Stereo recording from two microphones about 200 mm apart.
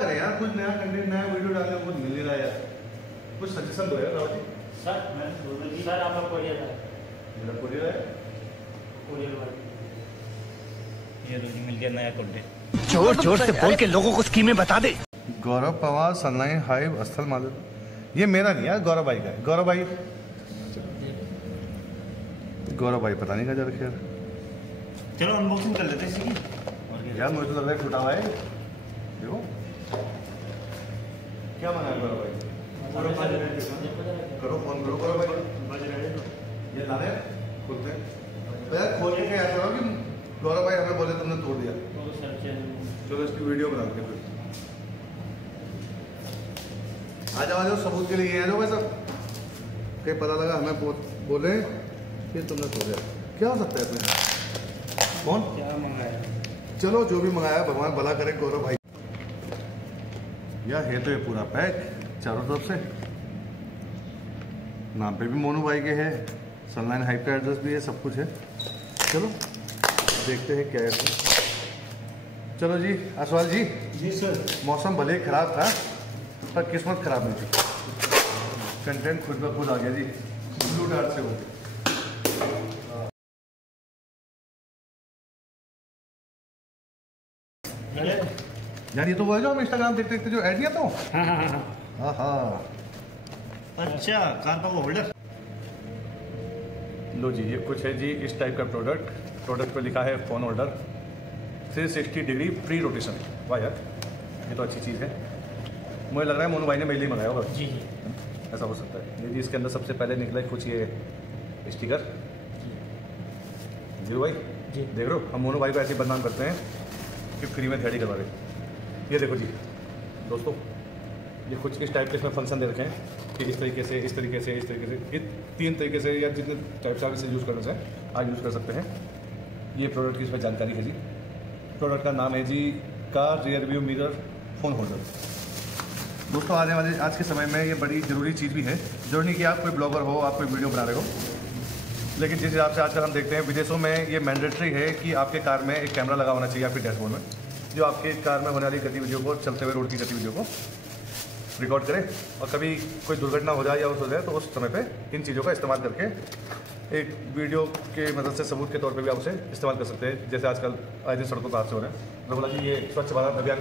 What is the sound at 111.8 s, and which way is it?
A man's voice, 15° left (ahead or behind).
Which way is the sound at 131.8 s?
30° right (ahead or behind).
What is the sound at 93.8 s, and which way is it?
A man's voice, 50° left (ahead or behind).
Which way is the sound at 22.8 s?
5° left (ahead or behind).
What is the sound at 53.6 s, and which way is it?
A man's voice, 5° right (ahead or behind).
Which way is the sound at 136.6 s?
5° right (ahead or behind).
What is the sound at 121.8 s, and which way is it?
Speech, 25° right (ahead or behind).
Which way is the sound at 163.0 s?
20° right (ahead or behind).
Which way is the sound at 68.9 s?
15° right (ahead or behind).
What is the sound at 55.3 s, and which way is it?
A man's voice, 15° right (ahead or behind).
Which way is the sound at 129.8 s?
30° right (ahead or behind).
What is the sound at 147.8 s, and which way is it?
A man's voice, 15° right (ahead or behind).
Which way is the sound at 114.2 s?
25° left (ahead or behind).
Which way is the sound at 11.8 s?
50° left (ahead or behind).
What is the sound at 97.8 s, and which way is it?
A man's voice, 5° right (ahead or behind).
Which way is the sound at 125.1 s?
40° right (ahead or behind).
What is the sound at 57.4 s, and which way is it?
A man's voice, 10° right (ahead or behind).